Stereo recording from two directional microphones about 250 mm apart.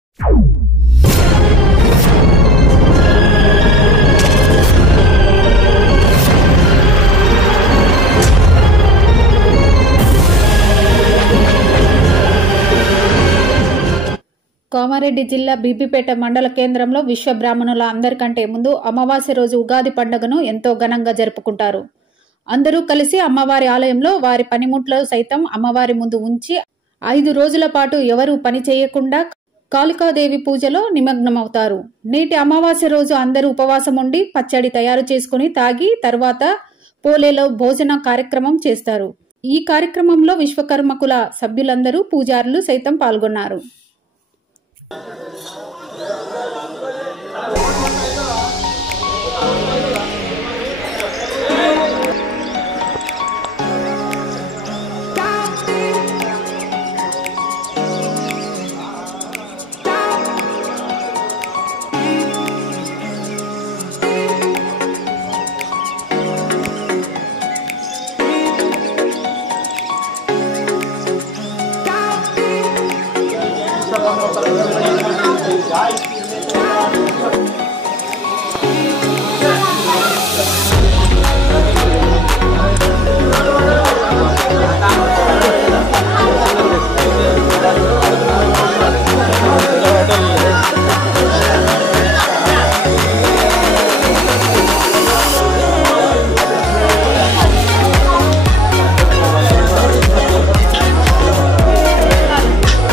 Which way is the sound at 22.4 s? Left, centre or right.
Right.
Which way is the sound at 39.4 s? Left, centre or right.
Right.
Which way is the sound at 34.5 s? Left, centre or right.
Right.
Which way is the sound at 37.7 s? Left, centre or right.
Centre.